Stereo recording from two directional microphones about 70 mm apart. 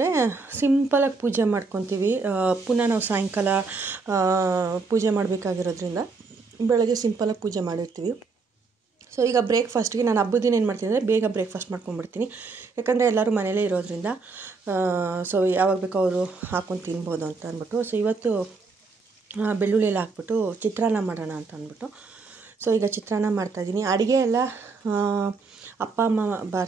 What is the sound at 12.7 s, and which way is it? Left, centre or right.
Speech, right.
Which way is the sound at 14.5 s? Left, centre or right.
Right.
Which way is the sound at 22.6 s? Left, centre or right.
Right.